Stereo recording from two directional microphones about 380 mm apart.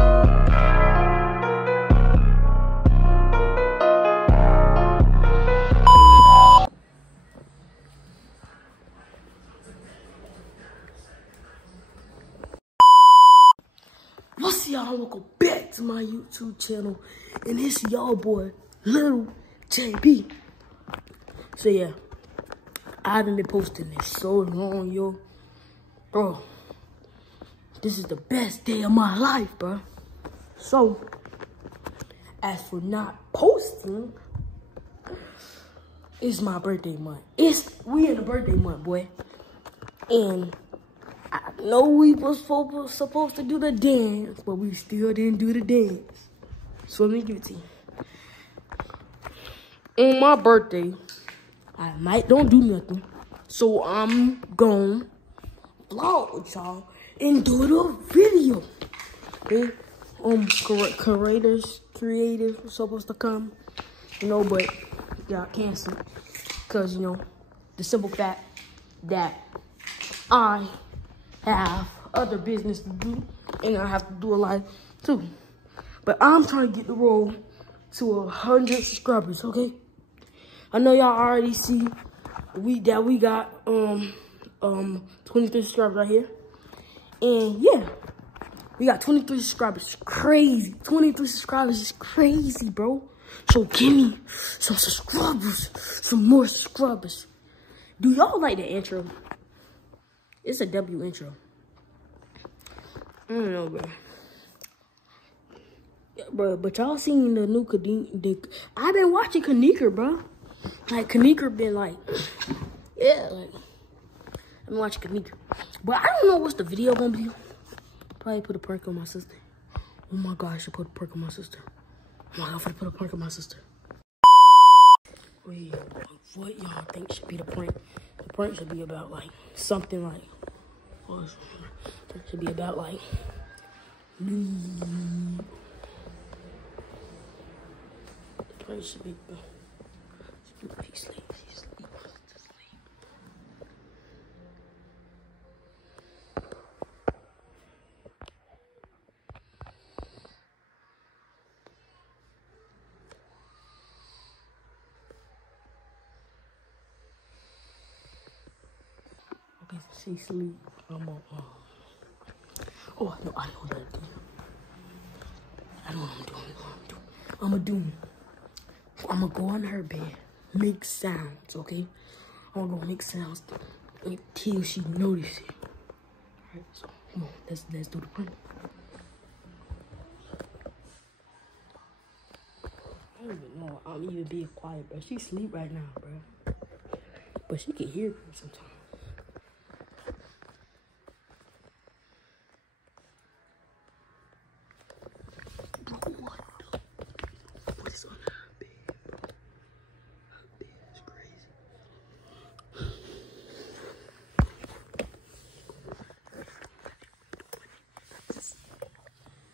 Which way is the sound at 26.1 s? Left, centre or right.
Centre.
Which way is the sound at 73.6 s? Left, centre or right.
Centre.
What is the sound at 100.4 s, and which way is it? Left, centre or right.
Speech, centre.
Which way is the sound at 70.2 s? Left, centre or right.
Centre.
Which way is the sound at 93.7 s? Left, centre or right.
Centre.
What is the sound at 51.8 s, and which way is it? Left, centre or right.
Speech, centre.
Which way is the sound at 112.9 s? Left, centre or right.
Centre.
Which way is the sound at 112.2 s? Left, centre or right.
Centre.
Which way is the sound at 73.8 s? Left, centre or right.
Centre.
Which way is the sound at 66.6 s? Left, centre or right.
Centre.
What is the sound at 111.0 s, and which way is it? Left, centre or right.
A woman's voice, centre.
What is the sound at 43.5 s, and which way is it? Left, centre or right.
A woman's voice, centre.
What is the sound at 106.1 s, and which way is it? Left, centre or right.
A woman's voice, centre.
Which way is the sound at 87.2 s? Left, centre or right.
Centre.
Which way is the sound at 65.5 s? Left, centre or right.
Centre.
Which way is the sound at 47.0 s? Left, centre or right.
Centre.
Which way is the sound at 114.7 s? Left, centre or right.
Centre.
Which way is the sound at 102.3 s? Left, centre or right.
Centre.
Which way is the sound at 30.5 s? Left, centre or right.
Centre.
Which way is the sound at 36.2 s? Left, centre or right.
Centre.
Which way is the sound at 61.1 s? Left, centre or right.
Centre.